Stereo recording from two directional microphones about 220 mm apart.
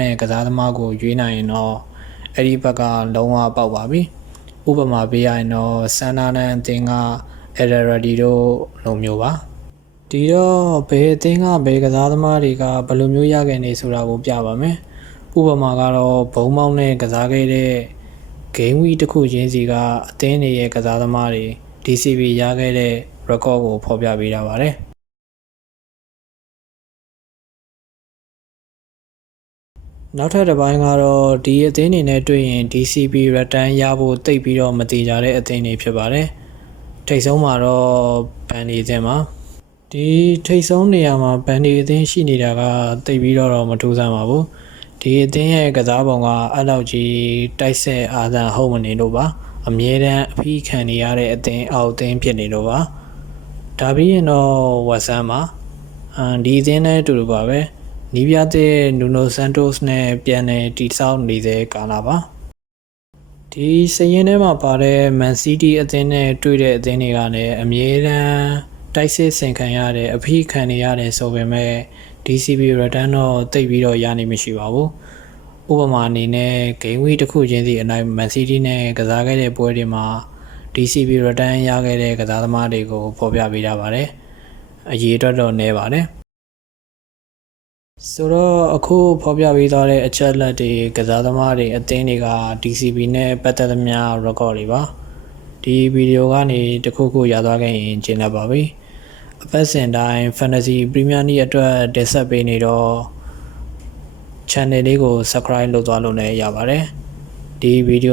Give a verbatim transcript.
ကစားသမားကိုရွေးနိုင်ရင်တော့အဲ့ဒီဘက်ကလုံးဝပေါက်ပါပြီဥပမာပေးရရင်တော့ဆန်နာနန်အသင်းကအဲရရဒီတို့လိုမျိုးပါဒီတော့ဘယ်အသင်းကဘယ်ကစားသမားတွေကဘယ်လိုမျိုးရခဲ့နေဆိုတာကိုပြပါမယ်ဥပမာကတော့ဘုံမောင်းနဲ့ကစားခဲ့တဲ့ game week တစ်ခုချင်းစီကအသင်းတွေရဲ့ကစားသမားတွေ D C B ရခဲ့တဲ့ record ကိုဖော်ပြပေးထားပါတယ်နောက်ထပ်တစ်ပိုင်းကတော့ဒီအသင်းတွေနဲ့တွေ့ရင် D C B return ရဖို့တိတ်ပြီးတော့မတည်ကြတဲ့အသင်းတွေဖြစ်ပါတယ်ထိတ်ဆုံးမှာတော့ဘန်ဒီအသင်းပါဒီထိတ်ဆုံးနေရာမှာဘန်ဒီအသင်းရှိနေတာကတိတ်ပြီးတော့မထူးဆန်းပါဘူးဒီအသင်းရဲ့ကစားပုံကအဲ့လောက်ကြီးတိုက်ဆက်အာသံဟုတ်မနေလို့ပါအမြဲတမ်းအဖိခံနေရတဲ့အသင်းအောက်အသင်းဖြစ်နေလို့ပါဒါပြီးရင်တော့ဝက်ဆန်ပါဒီအသင်းနဲ့အတူတူပါပဲနီးပြတဲ့နူနိုဆန်တိုစ်နဲ့ပြန်နေတီဆောက်နေတဲ့ကာလာပါဒီစရင်ထဲမှာပါတဲ့မန်စီးတီးအသင်းနဲ့တွေ့တဲ့အသင်းတွေကလည်းအမြဲတမ်းတိုက်စစ်ဆင်ခံရတဲ့အဖိခံနေရတယ်ဆိုပေမဲ့ D C B return တော့တိတ်ပြီးတော့ရနေမရှိပါဘူးဥပမာအနေနဲ့ game week တစ်ခုချင်းစီအနိုင်မန်စီးတီးနဲ့ကစားခဲ့တဲ့ပွဲတွေမှာ D C B return ရခဲ့တဲ့ကစားသမားတွေကိုဖော်ပြပေးထားပါတယ်အရေးအတွက်တော့နည်းပါတယ်ဆိုတော့အခုဖော်ပြပေးသွားတဲ့အချက်လက်တွေကစားသမားတွေအသင်းတွေက D C B နဲ့ပတ်သက်သမျှ record တွေပါဒီဗီဒီယိုကနေတခုခုရသွားခဲ့ရင်ကျင်းလက်ပါပြီအပတ်စဉ်တိုင်း Fantasy Premier League အတွက်တင်ဆက်ပေးနေတော့ channel လေးကို subscribe လုပ်သွားလို့လည်းရပါတယ်ဒီဗီဒီယို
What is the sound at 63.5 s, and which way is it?
Speech, 35° right (ahead or behind).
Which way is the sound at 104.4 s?
40° right (ahead or behind).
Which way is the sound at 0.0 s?
35° right (ahead or behind).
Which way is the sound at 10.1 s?
30° right (ahead or behind).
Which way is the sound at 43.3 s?
40° right (ahead or behind).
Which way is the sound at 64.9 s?
40° right (ahead or behind).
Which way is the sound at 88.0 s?
35° right (ahead or behind).